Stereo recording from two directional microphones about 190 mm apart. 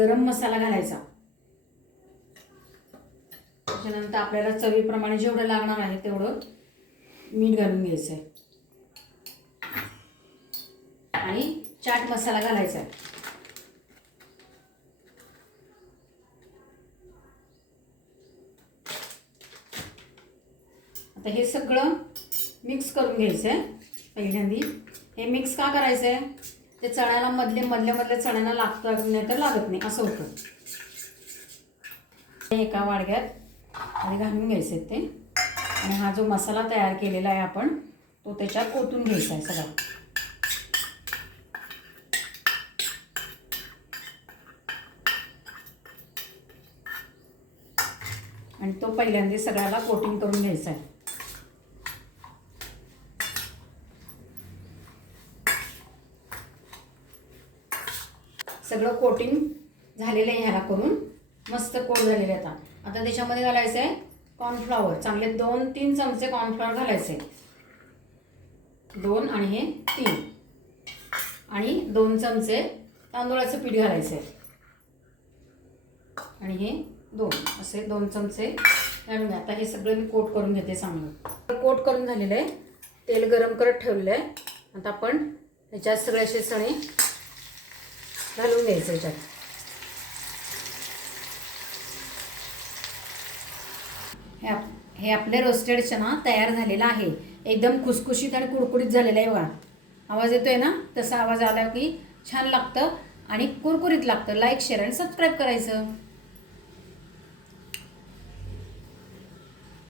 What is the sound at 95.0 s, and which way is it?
A woman's voice, 45° right (ahead or behind).